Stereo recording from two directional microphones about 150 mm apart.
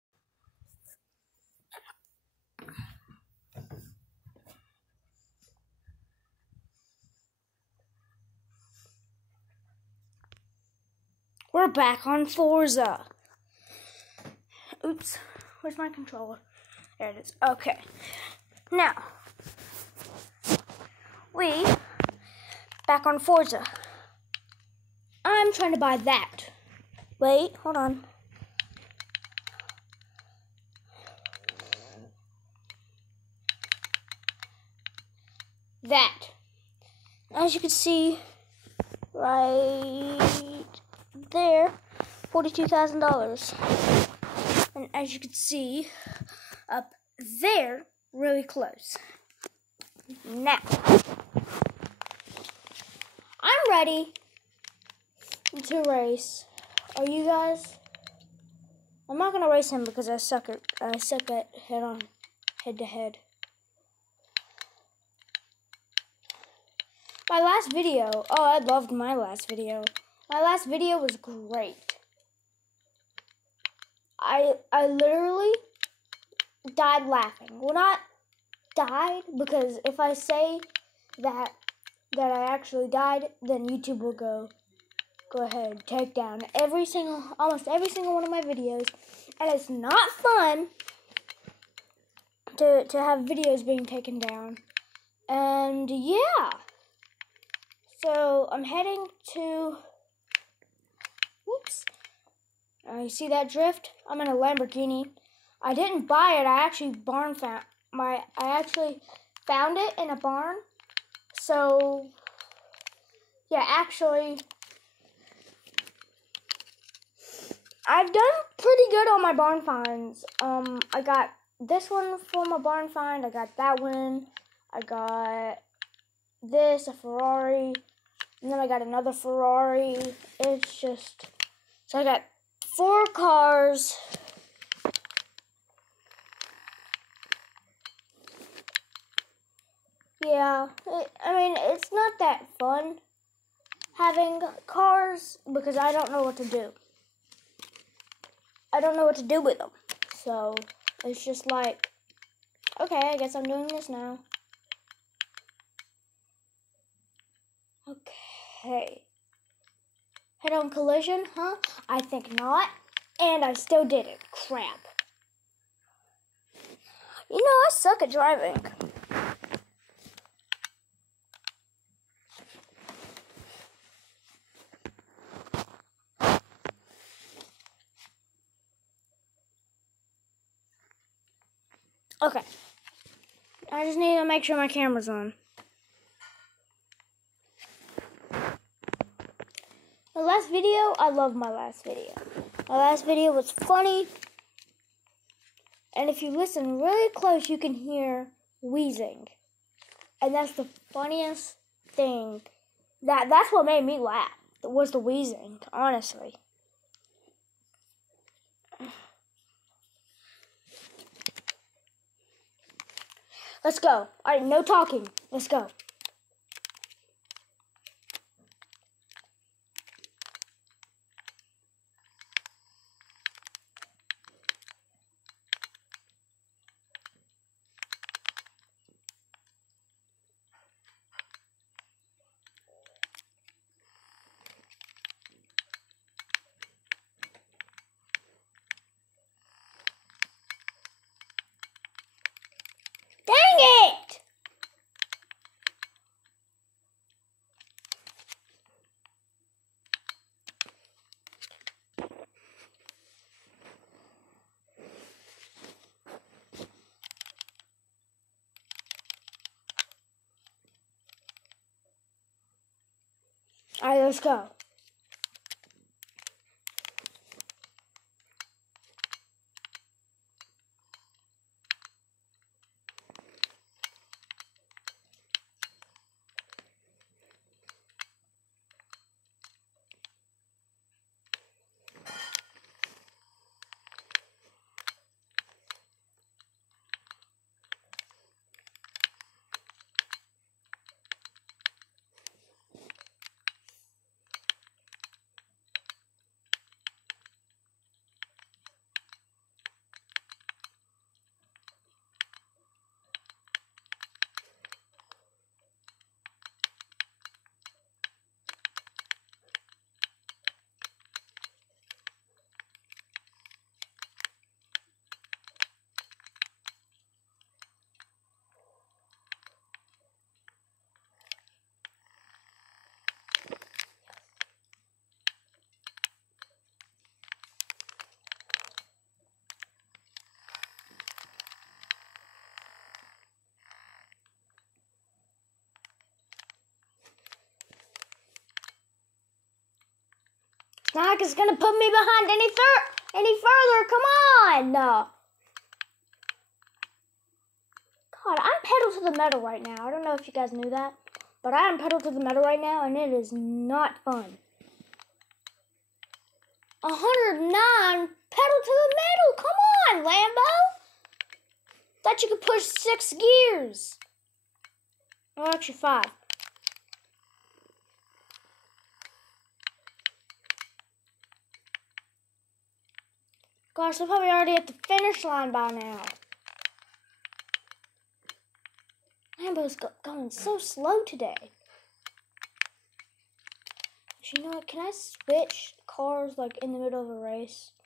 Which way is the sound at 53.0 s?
15° left (ahead or behind).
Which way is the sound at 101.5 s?
5° right (ahead or behind).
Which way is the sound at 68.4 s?
10° left (ahead or behind).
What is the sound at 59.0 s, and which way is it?
Speech, 15° left (ahead or behind).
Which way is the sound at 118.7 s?
15° left (ahead or behind).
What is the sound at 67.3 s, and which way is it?
Speech, 10° left (ahead or behind).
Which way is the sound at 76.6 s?
10° left (ahead or behind).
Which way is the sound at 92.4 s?
15° left (ahead or behind).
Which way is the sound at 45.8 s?
10° left (ahead or behind).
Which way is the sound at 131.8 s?
10° left (ahead or behind).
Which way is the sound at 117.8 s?
Centre (ahead or behind).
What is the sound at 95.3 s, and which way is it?
Speech, 10° left (ahead or behind).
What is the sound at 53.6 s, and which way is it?
Speech, 10° left (ahead or behind).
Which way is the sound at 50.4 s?
10° right (ahead or behind).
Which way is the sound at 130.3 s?
Centre (ahead or behind).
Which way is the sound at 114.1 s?
10° left (ahead or behind).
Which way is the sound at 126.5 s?
Centre (ahead or behind).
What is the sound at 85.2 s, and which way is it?
Speech, centre (ahead or behind).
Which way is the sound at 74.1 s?
10° left (ahead or behind).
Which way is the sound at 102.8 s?
10° left (ahead or behind).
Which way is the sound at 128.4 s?
15° left (ahead or behind).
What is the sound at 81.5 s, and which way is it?
Speech, 5° left (ahead or behind).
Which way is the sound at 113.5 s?
10° left (ahead or behind).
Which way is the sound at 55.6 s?
10° left (ahead or behind).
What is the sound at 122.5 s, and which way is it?
Speech, 10° left (ahead or behind).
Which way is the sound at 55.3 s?
35° left (ahead or behind).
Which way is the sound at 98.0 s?
10° left (ahead or behind).